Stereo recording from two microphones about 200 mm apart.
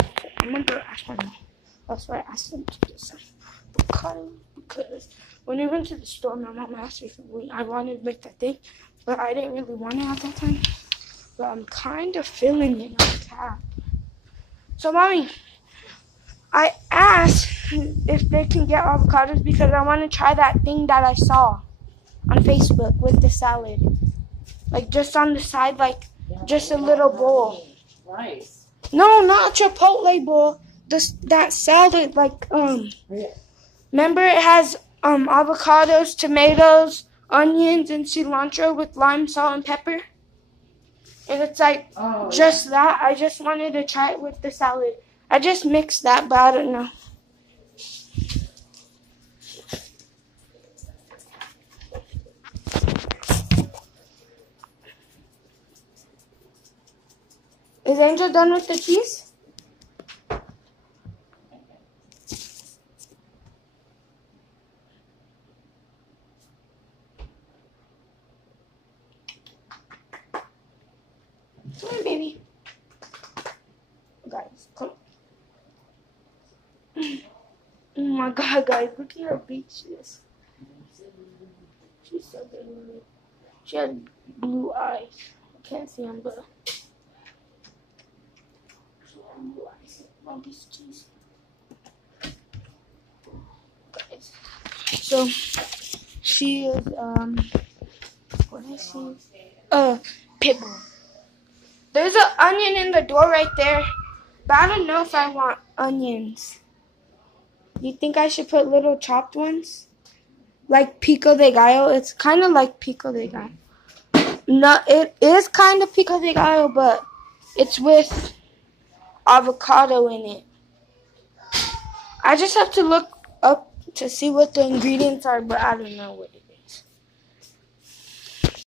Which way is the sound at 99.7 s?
15° right (ahead or behind).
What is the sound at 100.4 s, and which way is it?
Speech, 5° left (ahead or behind).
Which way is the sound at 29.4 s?
30° right (ahead or behind).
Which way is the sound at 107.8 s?
35° left (ahead or behind).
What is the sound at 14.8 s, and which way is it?
Speech, 5° right (ahead or behind).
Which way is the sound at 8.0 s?
5° left (ahead or behind).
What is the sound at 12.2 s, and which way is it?
Speech, 5° right (ahead or behind).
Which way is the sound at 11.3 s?
25° right (ahead or behind).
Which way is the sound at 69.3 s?
20° left (ahead or behind).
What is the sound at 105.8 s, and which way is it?
A woman's voice, 25° left (ahead or behind).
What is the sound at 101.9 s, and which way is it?
A woman's voice, 5° left (ahead or behind).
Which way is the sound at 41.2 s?
5° right (ahead or behind).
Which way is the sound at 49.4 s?
5° right (ahead or behind).